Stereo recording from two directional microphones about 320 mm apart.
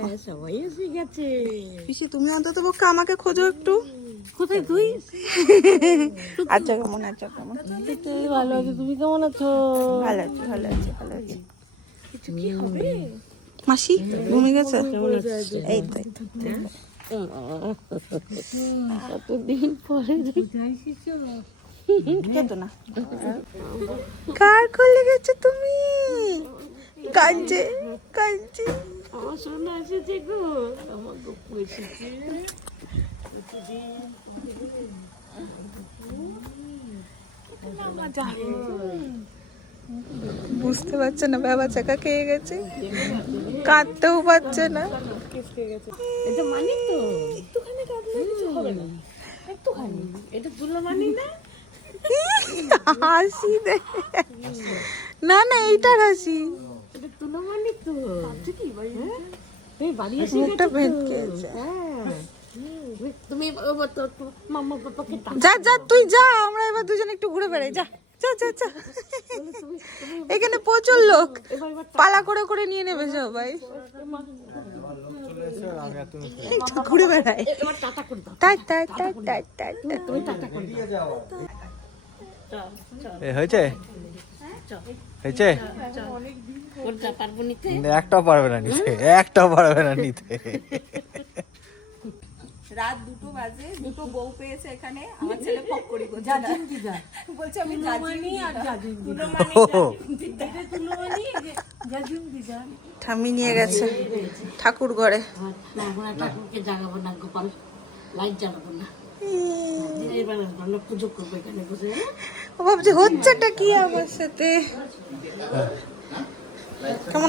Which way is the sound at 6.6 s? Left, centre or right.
Centre.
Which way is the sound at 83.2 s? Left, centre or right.
Centre.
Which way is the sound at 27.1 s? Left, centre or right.
Centre.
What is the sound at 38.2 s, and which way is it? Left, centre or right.
Speech, right.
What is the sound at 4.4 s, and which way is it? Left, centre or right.
Speech, centre.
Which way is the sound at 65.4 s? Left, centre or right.
Centre.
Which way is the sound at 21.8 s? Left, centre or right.
Centre.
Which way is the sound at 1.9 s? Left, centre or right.
Centre.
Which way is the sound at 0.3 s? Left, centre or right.
Left.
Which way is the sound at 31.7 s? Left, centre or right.
Centre.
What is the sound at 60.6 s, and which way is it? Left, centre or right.
A woman's voice, centre.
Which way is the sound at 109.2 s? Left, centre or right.
Centre.